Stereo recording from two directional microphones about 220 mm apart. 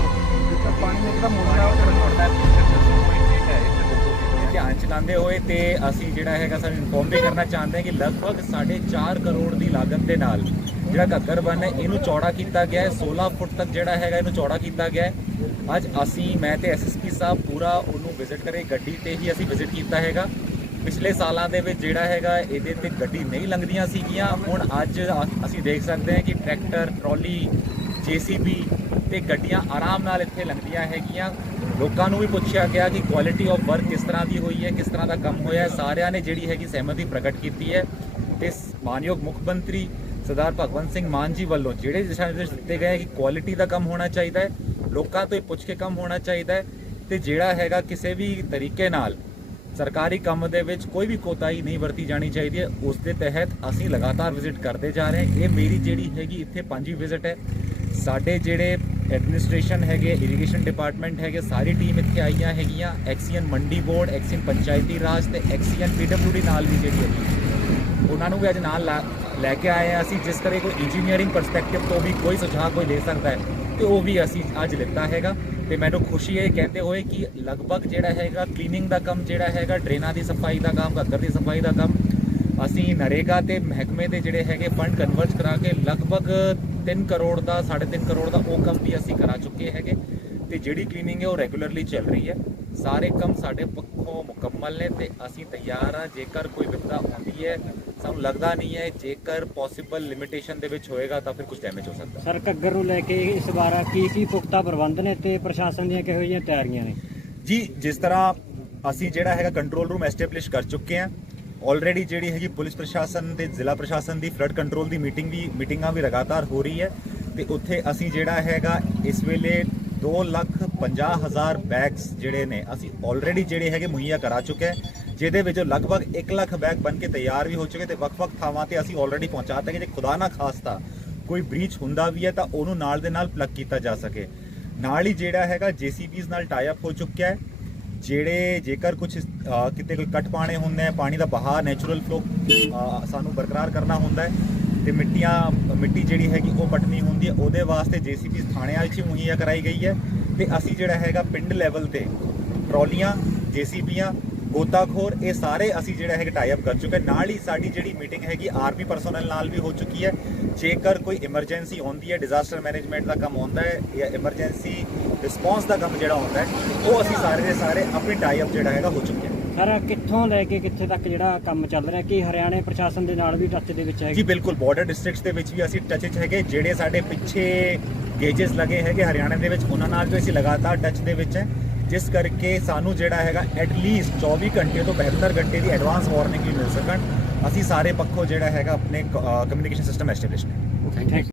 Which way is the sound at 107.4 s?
Centre (ahead or behind).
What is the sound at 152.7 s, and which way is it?
Speech, centre (ahead or behind).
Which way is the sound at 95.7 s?
5° left (ahead or behind).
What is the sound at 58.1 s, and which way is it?
Speech, centre (ahead or behind).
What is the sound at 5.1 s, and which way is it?
Speech, centre (ahead or behind).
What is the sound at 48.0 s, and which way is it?
Speech, centre (ahead or behind).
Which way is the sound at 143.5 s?
5° left (ahead or behind).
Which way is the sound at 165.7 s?
Centre (ahead or behind).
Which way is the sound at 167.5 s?
Centre (ahead or behind).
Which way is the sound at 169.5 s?
30° left (ahead or behind).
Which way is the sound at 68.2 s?
Centre (ahead or behind).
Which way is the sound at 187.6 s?
Centre (ahead or behind).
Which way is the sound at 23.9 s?
Centre (ahead or behind).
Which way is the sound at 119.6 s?
Centre (ahead or behind).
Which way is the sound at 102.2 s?
35° left (ahead or behind).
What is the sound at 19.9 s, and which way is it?
Speech, centre (ahead or behind).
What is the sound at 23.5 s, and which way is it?
Speech, centre (ahead or behind).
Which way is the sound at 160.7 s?
Centre (ahead or behind).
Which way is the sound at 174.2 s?
Centre (ahead or behind).